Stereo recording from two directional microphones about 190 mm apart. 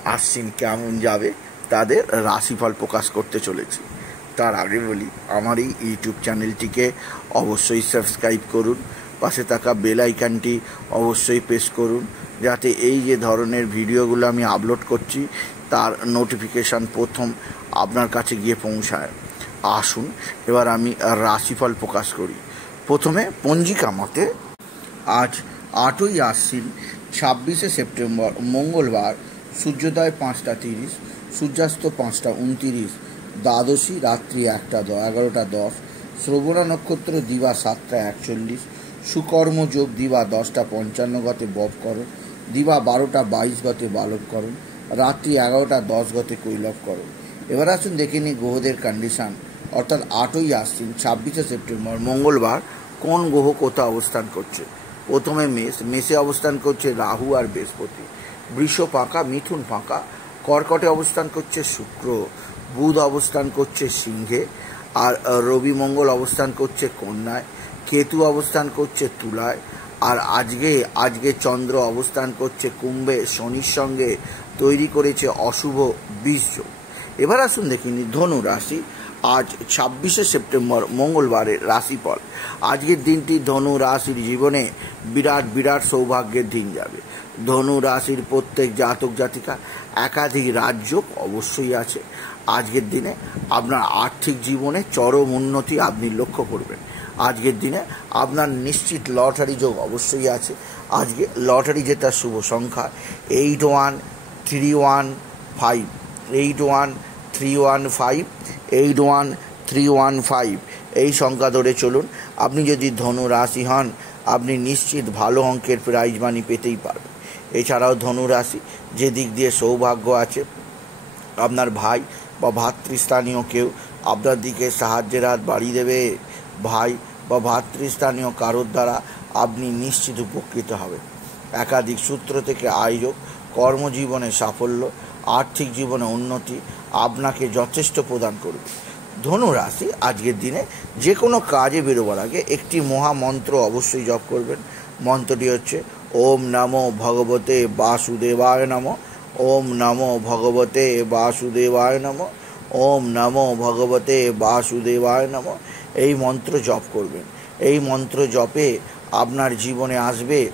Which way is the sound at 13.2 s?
10° left (ahead or behind).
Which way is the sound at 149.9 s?
10° left (ahead or behind).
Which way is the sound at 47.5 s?
25° right (ahead or behind).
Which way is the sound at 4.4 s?
20° right (ahead or behind).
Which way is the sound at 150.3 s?
5° right (ahead or behind).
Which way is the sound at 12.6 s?
30° left (ahead or behind).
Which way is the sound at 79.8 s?
25° left (ahead or behind).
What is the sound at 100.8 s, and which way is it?
Speech, 10° right (ahead or behind).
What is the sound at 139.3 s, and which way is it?
A man's voice, 5° right (ahead or behind).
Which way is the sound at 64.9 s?
15° left (ahead or behind).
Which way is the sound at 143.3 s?
15° right (ahead or behind).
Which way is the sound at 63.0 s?
15° left (ahead or behind).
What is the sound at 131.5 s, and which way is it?
A man's voice, 10° right (ahead or behind).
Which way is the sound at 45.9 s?
25° right (ahead or behind).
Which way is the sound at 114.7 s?
5° right (ahead or behind).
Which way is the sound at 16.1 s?
20° left (ahead or behind).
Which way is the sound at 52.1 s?
10° left (ahead or behind).